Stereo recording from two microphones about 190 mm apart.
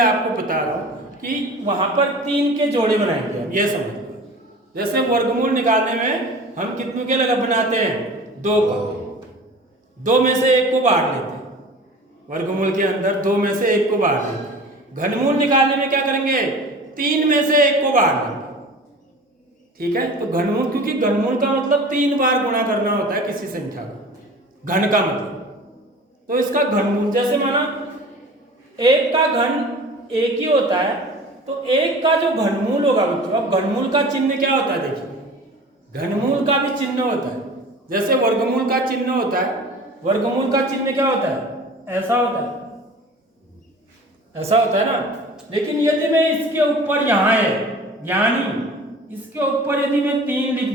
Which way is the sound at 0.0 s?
45° right (ahead or behind).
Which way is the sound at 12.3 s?
45° right (ahead or behind).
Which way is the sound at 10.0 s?
40° right (ahead or behind).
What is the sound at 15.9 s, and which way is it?
A man's voice, 45° right (ahead or behind).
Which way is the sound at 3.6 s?
45° right (ahead or behind).